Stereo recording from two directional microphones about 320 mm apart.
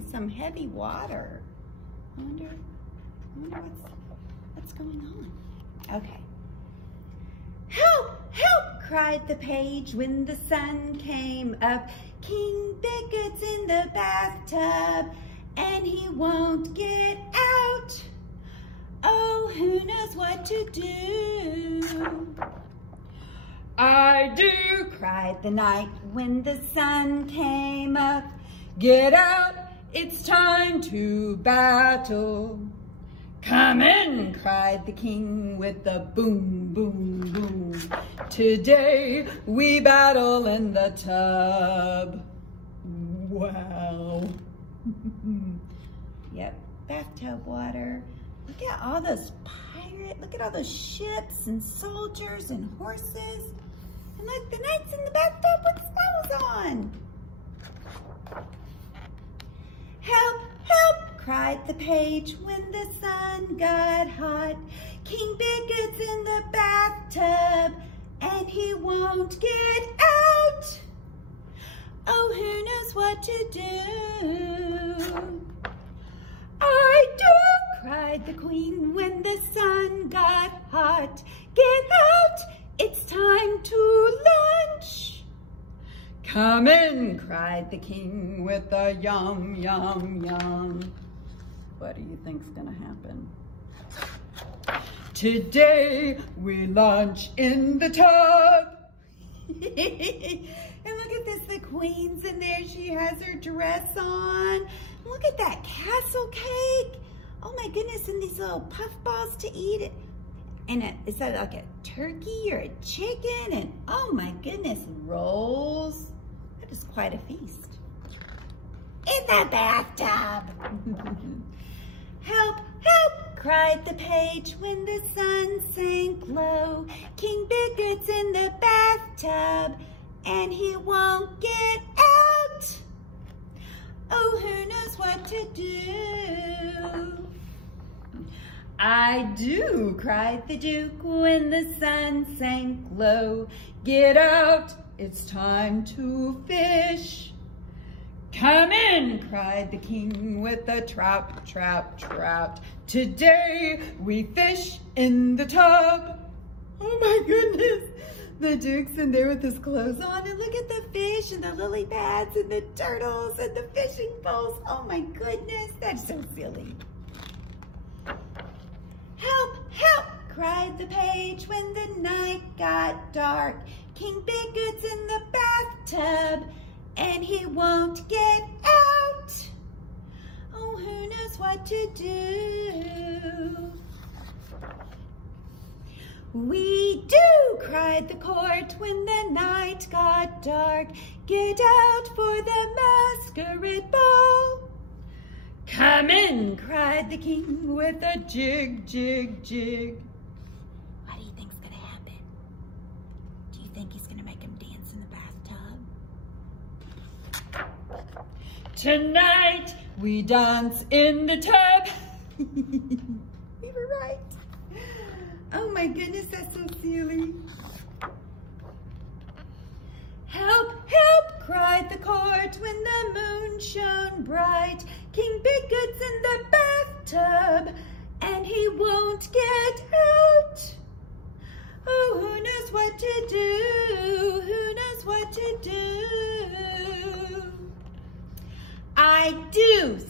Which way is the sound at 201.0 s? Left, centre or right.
Centre.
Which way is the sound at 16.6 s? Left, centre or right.
Left.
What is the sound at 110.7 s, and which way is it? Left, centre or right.
Speech, centre.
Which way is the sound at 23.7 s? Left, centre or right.
Left.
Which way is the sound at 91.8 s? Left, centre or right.
Centre.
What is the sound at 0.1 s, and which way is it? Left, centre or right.
A woman's voice, left.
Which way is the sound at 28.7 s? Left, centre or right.
Left.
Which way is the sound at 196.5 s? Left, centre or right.
Left.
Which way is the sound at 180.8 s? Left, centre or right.
Left.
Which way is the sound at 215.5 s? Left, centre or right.
Left.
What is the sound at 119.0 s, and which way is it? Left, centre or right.
Speech, left.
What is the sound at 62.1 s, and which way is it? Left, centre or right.
Female singing, centre.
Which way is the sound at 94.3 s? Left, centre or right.
Centre.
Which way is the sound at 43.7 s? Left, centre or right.
Left.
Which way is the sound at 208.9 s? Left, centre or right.
Left.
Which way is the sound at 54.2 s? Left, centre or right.
Left.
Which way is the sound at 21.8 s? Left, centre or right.
Centre.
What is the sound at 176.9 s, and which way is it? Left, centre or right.
Child singing, left.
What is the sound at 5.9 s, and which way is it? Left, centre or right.
A woman's voice, left.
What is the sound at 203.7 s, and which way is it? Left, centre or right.
Music, centre.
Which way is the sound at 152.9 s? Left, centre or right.
Left.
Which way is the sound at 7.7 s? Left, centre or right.
Left.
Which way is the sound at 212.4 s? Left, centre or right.
Centre.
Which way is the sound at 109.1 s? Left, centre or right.
Centre.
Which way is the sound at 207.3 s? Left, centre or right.
Centre.